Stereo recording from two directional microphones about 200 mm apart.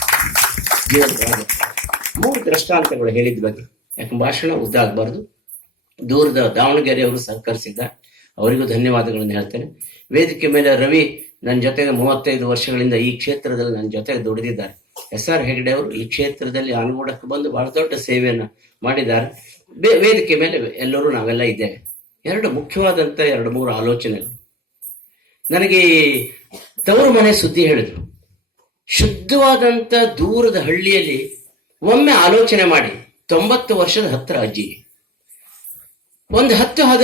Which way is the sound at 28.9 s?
50° right (ahead or behind).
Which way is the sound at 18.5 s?
50° right (ahead or behind).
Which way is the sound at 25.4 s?
50° right (ahead or behind).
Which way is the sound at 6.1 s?
55° right (ahead or behind).